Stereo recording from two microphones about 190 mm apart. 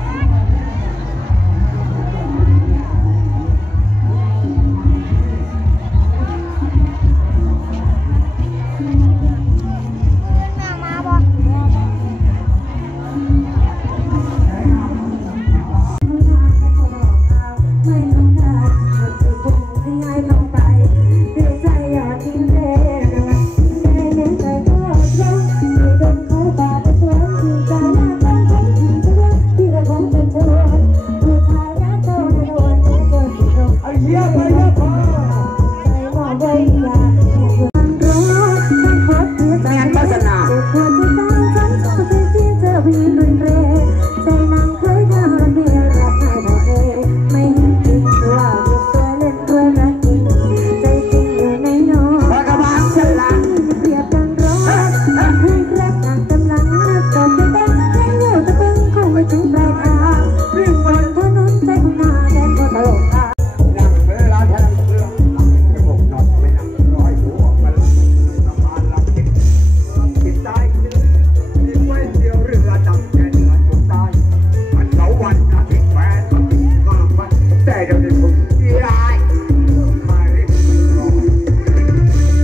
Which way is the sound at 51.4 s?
65° right (ahead or behind).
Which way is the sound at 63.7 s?
25° right (ahead or behind).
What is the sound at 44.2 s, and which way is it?
Music, 65° right (ahead or behind).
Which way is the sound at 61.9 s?
65° right (ahead or behind).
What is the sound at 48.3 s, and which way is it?
Music, 65° right (ahead or behind).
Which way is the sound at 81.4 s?
60° right (ahead or behind).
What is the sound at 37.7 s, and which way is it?
Music, 65° right (ahead or behind).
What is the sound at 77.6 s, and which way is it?
Music, 60° right (ahead or behind).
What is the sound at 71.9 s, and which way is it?
Music, 70° right (ahead or behind).